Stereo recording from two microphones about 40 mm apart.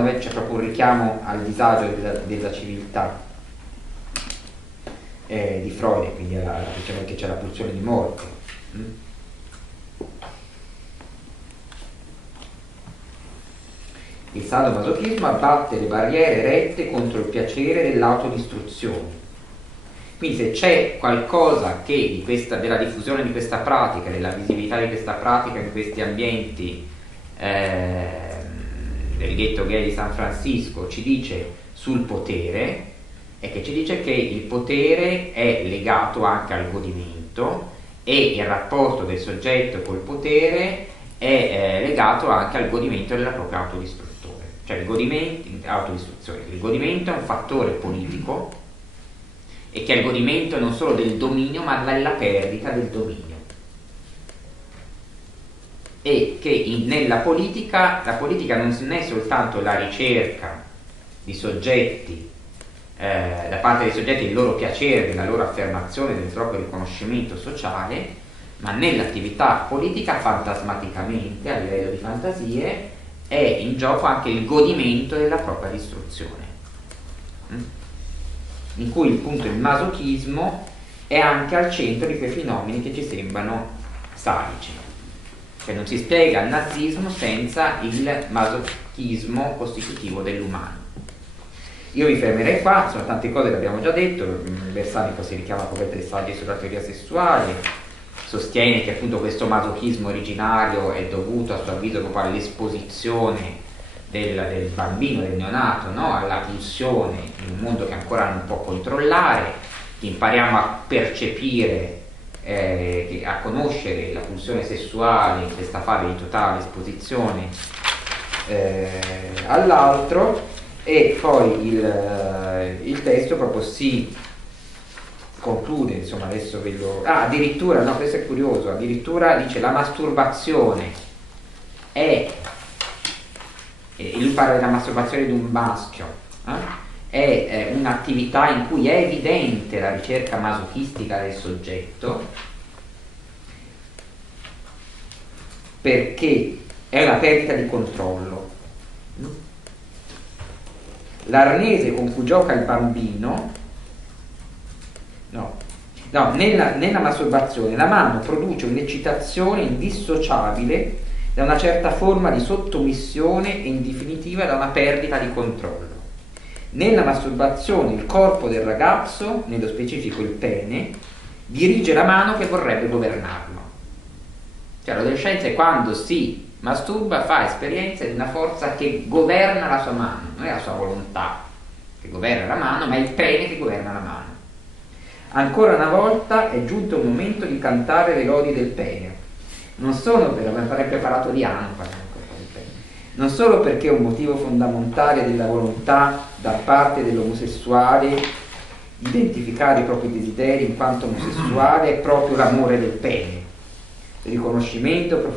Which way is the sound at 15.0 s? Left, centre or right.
Centre.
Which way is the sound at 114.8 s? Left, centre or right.
Centre.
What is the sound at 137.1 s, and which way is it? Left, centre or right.
Speech, centre.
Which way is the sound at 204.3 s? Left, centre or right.
Centre.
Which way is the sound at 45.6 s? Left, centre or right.
Centre.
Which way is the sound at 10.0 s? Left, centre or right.
Left.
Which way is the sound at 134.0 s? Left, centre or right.
Centre.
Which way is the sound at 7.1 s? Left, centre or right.
Centre.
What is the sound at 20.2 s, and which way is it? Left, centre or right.
Speech, centre.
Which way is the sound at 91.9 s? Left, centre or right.
Centre.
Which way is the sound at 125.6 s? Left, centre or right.
Centre.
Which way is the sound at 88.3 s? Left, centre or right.
Right.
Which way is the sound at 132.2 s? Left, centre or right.
Left.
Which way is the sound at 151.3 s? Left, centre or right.
Centre.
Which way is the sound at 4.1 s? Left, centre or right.
Left.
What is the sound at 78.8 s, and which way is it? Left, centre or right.
Speech, centre.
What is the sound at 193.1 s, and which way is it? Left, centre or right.
A man's voice, centre.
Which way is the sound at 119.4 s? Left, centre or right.
Right.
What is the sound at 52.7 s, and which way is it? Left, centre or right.
Speech, centre.